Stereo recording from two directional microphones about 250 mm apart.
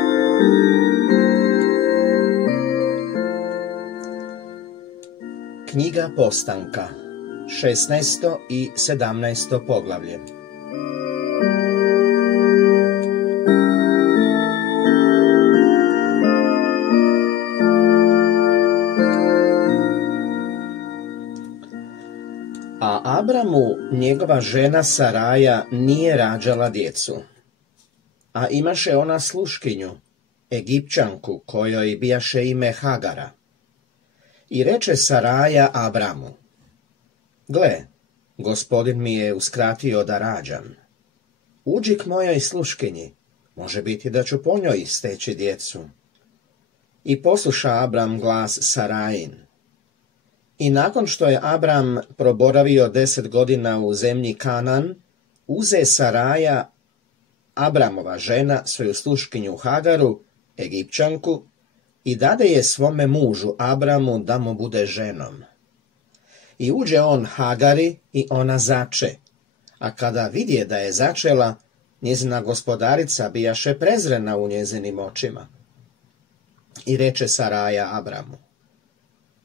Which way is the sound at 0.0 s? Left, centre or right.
Left.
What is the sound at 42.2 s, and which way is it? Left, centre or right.
Speech, right.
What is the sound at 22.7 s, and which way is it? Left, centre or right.
Speech, right.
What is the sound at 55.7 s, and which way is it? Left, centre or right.
Speech, right.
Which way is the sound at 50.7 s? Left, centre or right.
Right.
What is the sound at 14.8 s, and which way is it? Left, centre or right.
Music, left.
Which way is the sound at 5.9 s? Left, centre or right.
Right.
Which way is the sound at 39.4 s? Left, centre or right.
Right.